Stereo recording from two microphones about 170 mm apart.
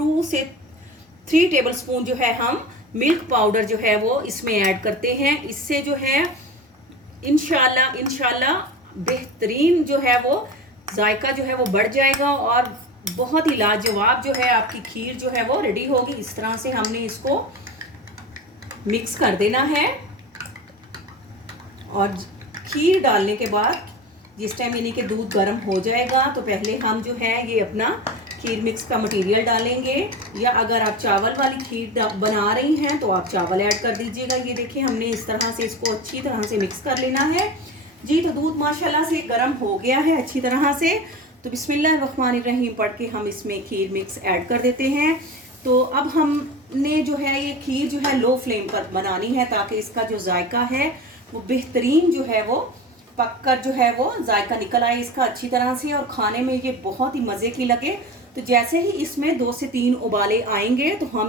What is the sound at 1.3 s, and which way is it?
A woman's voice, 50° right (ahead or behind).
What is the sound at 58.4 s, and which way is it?
A woman's voice, 65° right (ahead or behind).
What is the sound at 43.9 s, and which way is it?
A woman's voice, 60° right (ahead or behind).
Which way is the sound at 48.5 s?
65° right (ahead or behind).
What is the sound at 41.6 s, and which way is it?
A woman's voice, 55° right (ahead or behind).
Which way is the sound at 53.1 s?
60° right (ahead or behind).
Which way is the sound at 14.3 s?
60° right (ahead or behind).